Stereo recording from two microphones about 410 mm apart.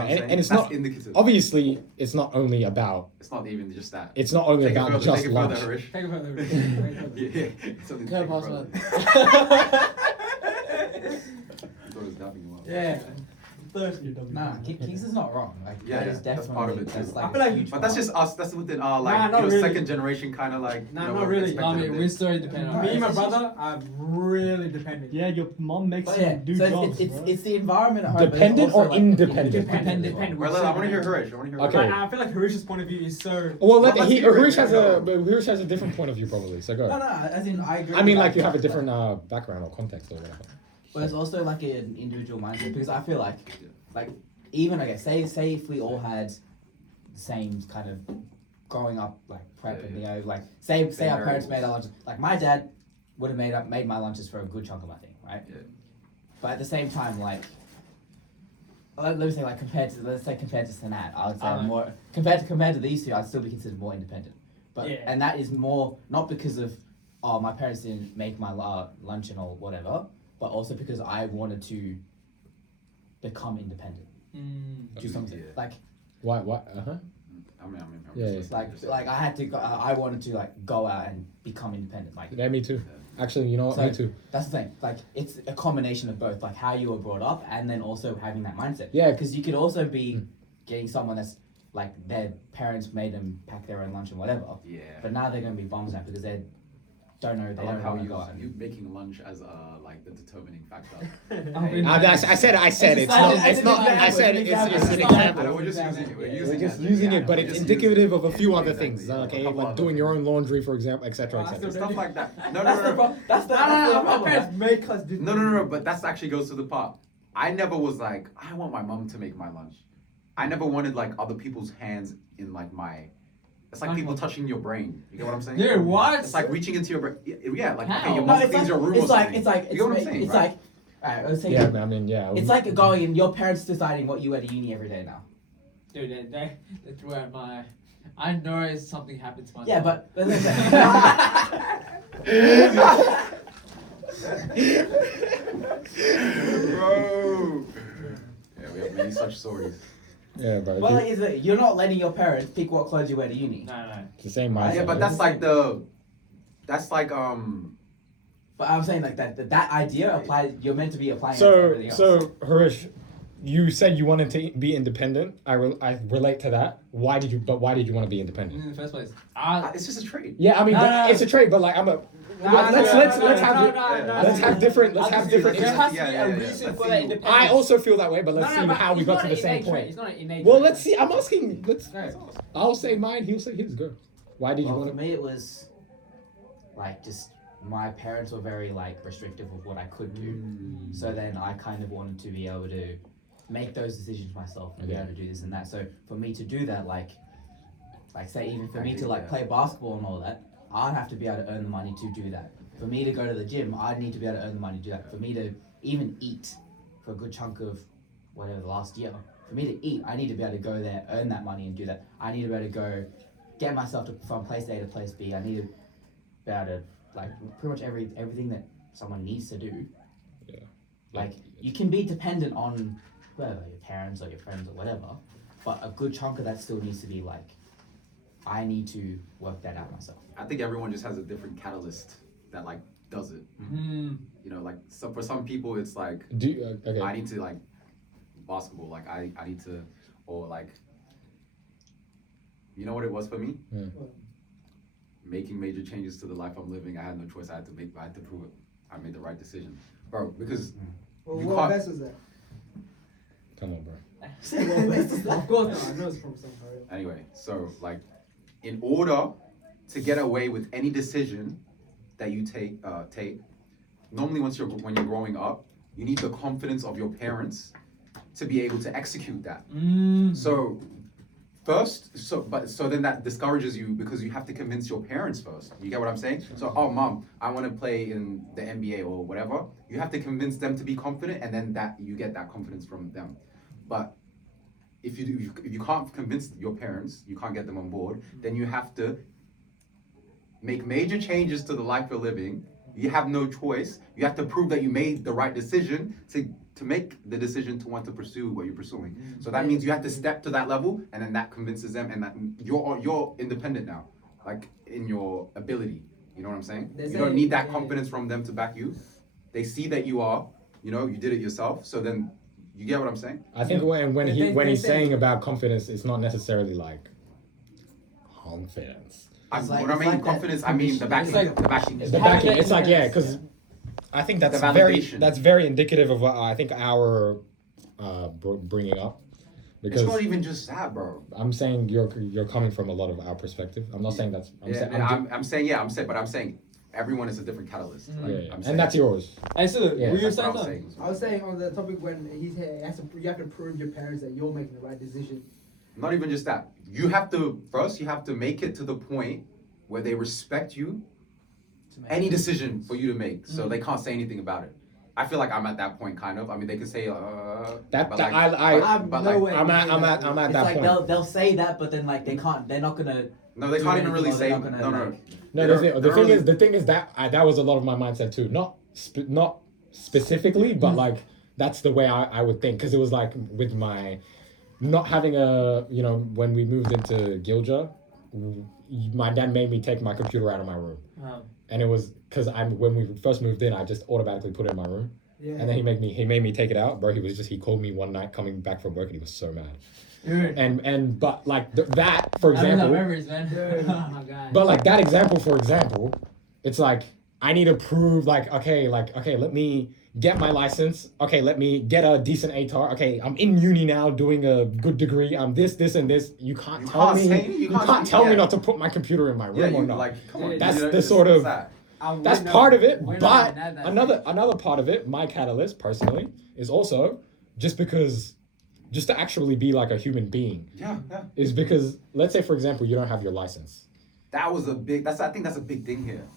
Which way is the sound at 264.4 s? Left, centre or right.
Centre.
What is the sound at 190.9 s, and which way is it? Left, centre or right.
Speech, centre.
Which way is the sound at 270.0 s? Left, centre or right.
Centre.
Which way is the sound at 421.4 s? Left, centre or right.
Centre.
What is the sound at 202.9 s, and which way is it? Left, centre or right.
Speech, centre.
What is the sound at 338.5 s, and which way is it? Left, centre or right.
Speech, centre.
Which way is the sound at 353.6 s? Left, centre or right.
Centre.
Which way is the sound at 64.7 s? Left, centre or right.
Centre.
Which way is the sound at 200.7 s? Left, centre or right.
Centre.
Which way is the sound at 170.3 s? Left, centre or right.
Centre.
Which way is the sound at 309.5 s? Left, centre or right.
Centre.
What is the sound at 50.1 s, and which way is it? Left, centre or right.
Speech, centre.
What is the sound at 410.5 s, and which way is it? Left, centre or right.
Speech, centre.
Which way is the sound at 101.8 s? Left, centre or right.
Centre.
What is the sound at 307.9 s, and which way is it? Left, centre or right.
A man's voice, centre.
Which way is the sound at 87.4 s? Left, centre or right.
Centre.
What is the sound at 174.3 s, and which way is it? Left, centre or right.
Speech, centre.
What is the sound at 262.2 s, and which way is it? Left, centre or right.
Speech, centre.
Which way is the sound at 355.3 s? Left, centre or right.
Centre.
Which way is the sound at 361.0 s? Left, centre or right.
Centre.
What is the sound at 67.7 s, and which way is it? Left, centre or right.
Speech, centre.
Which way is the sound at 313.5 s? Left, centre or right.
Centre.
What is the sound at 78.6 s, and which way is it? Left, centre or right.
Speech, centre.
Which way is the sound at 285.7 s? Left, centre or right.
Centre.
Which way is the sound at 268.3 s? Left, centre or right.
Centre.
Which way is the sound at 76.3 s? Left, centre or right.
Centre.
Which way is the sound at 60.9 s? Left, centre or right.
Centre.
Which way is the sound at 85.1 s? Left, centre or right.
Centre.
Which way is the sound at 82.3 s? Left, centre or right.
Centre.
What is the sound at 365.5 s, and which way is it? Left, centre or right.
Speech, centre.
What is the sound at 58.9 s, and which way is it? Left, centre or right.
A man's voice, centre.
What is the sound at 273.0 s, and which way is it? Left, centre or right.
Speech, centre.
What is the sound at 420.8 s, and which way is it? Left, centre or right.
Speech, centre.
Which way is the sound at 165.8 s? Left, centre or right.
Centre.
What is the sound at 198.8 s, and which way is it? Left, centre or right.
Speech, centre.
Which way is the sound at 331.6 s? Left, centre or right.
Centre.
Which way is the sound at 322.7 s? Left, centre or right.
Centre.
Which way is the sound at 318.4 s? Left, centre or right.
Centre.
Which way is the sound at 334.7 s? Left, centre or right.
Centre.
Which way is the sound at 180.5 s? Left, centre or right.
Centre.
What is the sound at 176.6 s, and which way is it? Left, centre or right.
Speech, centre.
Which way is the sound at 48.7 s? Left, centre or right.
Centre.